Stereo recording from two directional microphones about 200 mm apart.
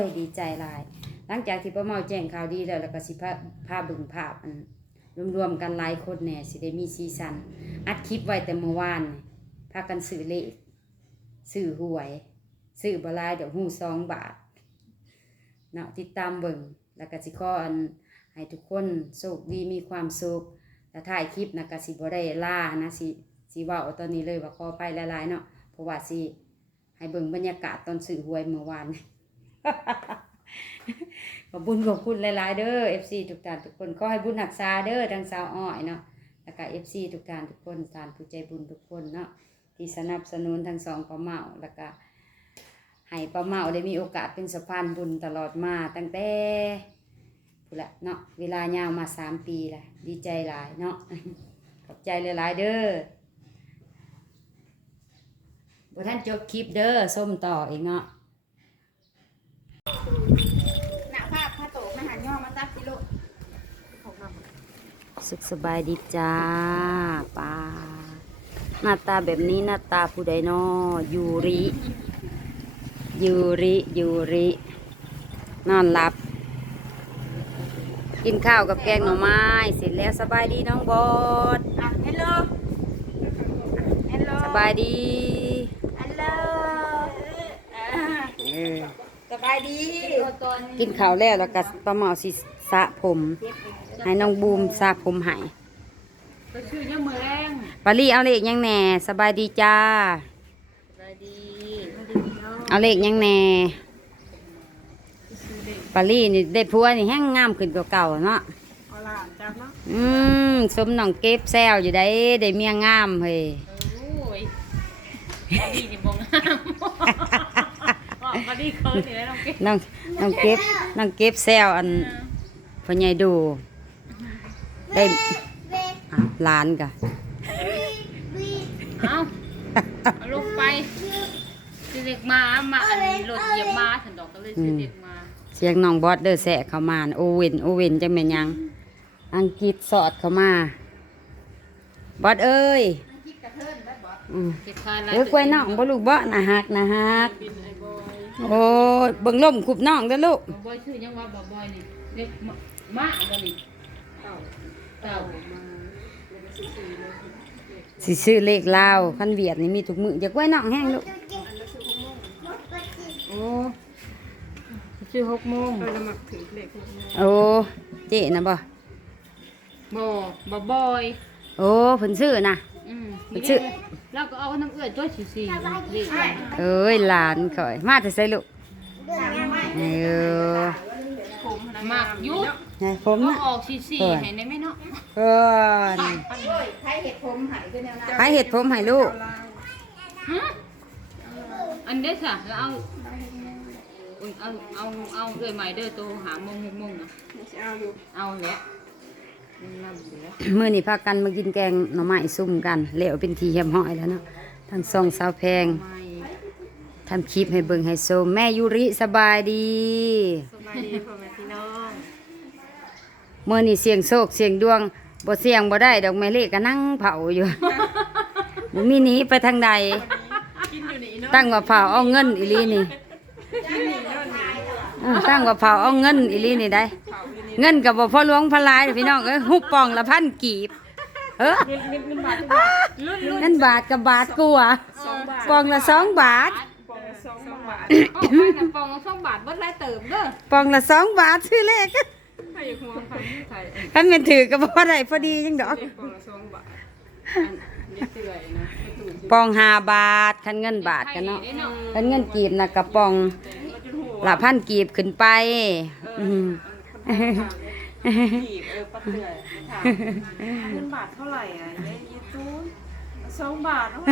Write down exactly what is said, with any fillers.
ดีใจหลายหลังจากที่ป้าเมาแจ้งข่าวดีแล้วแล้วก็สิพาพาบึงภาพอันรวมๆกันหลายคนแน่สิได้มีซีซันอัดคลิปไว้แต่เมื่อวานพากันซื้อเลขซื้อหวยซื้อบ่หลายเดี๋ยวหู้สองบาทเนาะติดตามเบิ่งแล้วก็สิขออันให้ทุกคนโชคดีมีความสุขแต่ถ่ายคลิปนะก็สิบ่ได้ล่านะสิสิเว้าตอนนี้เลยว่าขอไปหลายๆเนาะเพราะว่าสิให้เบิ่งบรรยากาศตอนซื้อหวยเมื่อวาน ขอบคุณขอบคุณหลายๆเด้อ เอฟ ซี ทุกท่านทุกคนขอให้บุญรักษาเด้อทั้งสาวอ้อยเนาะแล้วก็ เอฟ ซี ทุกท่านทุกคนท่านผู้ใจบุญทุกคนเนาะที่สนับสนุนทั้งสองป้าเมาแล้วก็ให้ป้าเมาได้มีโอกาสเป็นสะพานบุญตลอดมาตั้งแต่พุ่นละเนาะเวลายาวมาสามปีละดีใจหลายเนาะขอบใจหลายๆเด้อบ่ท่านจบคลิปเด้อส้มต่ออีกเนาะหน้าภาพผ้าโตมาหันย่อมาตักกิโลสุขสบายดีจ้าป้าหน้าตาแบบนี้หน้าตาผู้ใดน้อยูริยูริยูรินอนหลับกินข้าวกับแกงหน่อไม้เสร็จแล้วสบายดีน้องบอสอ่ะฮัลโหลฮัลโหลสบายดีฮัลโหลสบายดีกินข้าวแล้วแล้วก็ป้าเมาสิสระผมให้น้องบูมสระผมให้ก็ชื่อยังมือแรงปาลี่เอาเลขยังแหน่สบายดีจ้าสบายดีเอาเลขยังแหน่ปาลี่นี่ได้ผัวนี่แห้งงามขึ้นกว่าเก่าเนาะเอาล่ะจับเนาะอืมสมน้องเก็บแซวอยู่ได้ได้เมียงามเฮ้ยโอ้ยปาลี่นี่บ่งามปาลี่เคินนี่แล้วน้องเก็บน้องน้องเก็บน้องเก็บแซวอันพ่อใหญ่ดูได้หลานกะเอาเอาลงไปเด็กมามาอันนี้รถเหยียบมาฉันดอกก็เลยเด็กมาเสียงน้องบอสเดอร์แสะเข้ามาโอเว่นโอเว่นจังแม่นยังอังกฤษสอดเข้ามาบอสเอ้ยเออกล้วยน้องบ่ลูกบ่น่าฮักน่าฮักโอ้ยเบิ่งล่มขุบน้องเด้อลูกบอยชื่อยังว่าบ่บอยนี่เด็กมาบ่นี่เต่าเต่าสิซื้อเลขลาวคันเวียดนี่มีทุกมื้ออย่ากล้วยน้องแห้งลูกโอ้ชื่อหกโมงเรามักถือเลขหกโมงโอ้เจ๊นะบ่บ่บ่บอยโอ้เพิ่นซื้อนะอืมเพิ่นซื้อแล้วก็เอาน้ำเอื้อจ้อยสี่ๆเลขเอ้ยหลานข่อยมาแต่ไสลูกเออผมมากยุบไงผมน่ะออกสี่ๆให้ได้มั้ยเนาะเออใครเฮ็ดผมให้คือแนวนั้นใครเฮ็ดผมให้ลูกฮะอันเด้ซะแล้วเอาเอาเอาเอาเอื้อยใหม่เด้อโตหามุงมุงๆน่ะเอาอยู่เอาแหละมื้อนี้พากันมากินแกงหน่อไม้ซุ่มกันแล้วเป็นทีเฮียมห้อยแล้วเนาะท่านซองสาวแพงทำคลิปให้เบิ่งให้ชมแม่ยูริสบายดีสบายดีพ่อแม่พี่น้องมื้อนี้เสียงโชคเสียงดวงบ่เสียงบ่ได้ดอกแม่เล็กก็นั่งเผาอยู่บ่มีหนีไปทางใดกินอยู่นี่เนาะตั้งว่าเผาเอาเงินอีหลีนี่ตั้งว่าเผาเอาเงินอีหลีนี่ได้เงินกับบ่พอหลวงพลายพี่น้องเอ้ยหุบปองละพันกีบเออเงินบาทกับบาทกูอ่ะปองละสองบาทปองละสองบาทปองละสองบาทเบิดหลายเติมเด้อปองละสองบาทซื้อเลขท่านเป็นถือกับบ่ได้พอดีจังดอกปองห้าบาทคันเงินบาทกันเนาะคันเงินกีบน่ะกับปองละพันกีบขึ้นไปกีบเออปัดเดือยเงินบาทเท่าไหร่อ่ะเนี่ยยี่ตู้สองบาท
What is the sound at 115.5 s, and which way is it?
Speech, 10° right (ahead or behind).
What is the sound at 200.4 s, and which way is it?
Speech, 5° left (ahead or behind).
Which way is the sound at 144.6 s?
15° right (ahead or behind).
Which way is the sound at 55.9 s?
40° right (ahead or behind).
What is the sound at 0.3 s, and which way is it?
A woman's voice, 10° left (ahead or behind).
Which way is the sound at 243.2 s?
5° left (ahead or behind).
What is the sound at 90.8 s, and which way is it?
A woman's voice, 20° left (ahead or behind).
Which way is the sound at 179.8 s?
Centre (ahead or behind).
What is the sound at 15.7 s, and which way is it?
A woman's voice, 5° left (ahead or behind).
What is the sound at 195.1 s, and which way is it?
Speech, 5° right (ahead or behind).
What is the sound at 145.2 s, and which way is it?
Speech, 15° left (ahead or behind).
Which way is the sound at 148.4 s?
Centre (ahead or behind).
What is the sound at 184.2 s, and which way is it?
Speech, 5° right (ahead or behind).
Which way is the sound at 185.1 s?
20° right (ahead or behind).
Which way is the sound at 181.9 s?
5° right (ahead or behind).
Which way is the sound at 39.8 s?
10° left (ahead or behind).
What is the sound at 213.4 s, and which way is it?
Speech, 5° right (ahead or behind).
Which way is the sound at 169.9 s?
5° right (ahead or behind).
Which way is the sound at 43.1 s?
5° left (ahead or behind).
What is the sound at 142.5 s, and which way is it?
Speech, 20° right (ahead or behind).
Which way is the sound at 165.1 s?
15° right (ahead or behind).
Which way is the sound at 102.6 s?
Centre (ahead or behind).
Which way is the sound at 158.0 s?
15° left (ahead or behind).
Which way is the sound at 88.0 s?
5° left (ahead or behind).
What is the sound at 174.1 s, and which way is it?
Speech, 5° right (ahead or behind).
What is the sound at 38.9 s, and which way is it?
Speech, 5° left (ahead or behind).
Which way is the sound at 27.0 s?
5° left (ahead or behind).